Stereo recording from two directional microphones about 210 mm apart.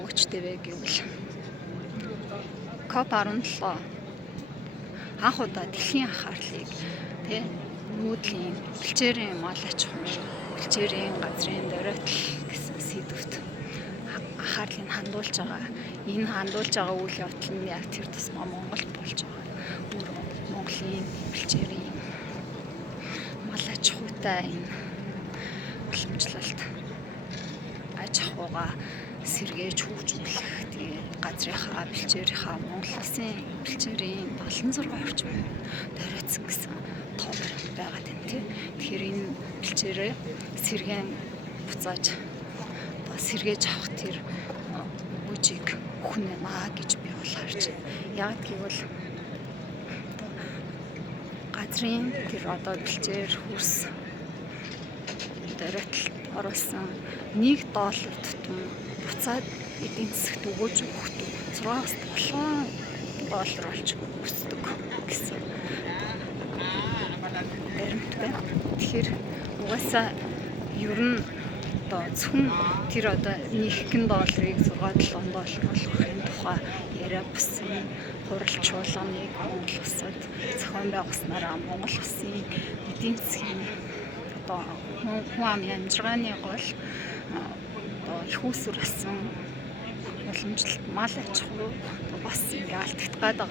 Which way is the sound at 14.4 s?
5° right (ahead or behind).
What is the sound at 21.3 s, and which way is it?
Speech, 5° right (ahead or behind).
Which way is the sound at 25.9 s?
10° right (ahead or behind).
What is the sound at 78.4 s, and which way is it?
Speech, 5° right (ahead or behind).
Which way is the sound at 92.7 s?
10° right (ahead or behind).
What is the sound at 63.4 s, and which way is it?
Speech, 5° right (ahead or behind).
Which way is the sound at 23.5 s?
5° right (ahead or behind).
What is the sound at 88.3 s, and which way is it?
Speech, 10° right (ahead or behind).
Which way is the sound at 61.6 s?
5° right (ahead or behind).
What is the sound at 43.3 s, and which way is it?
Speech, 5° right (ahead or behind).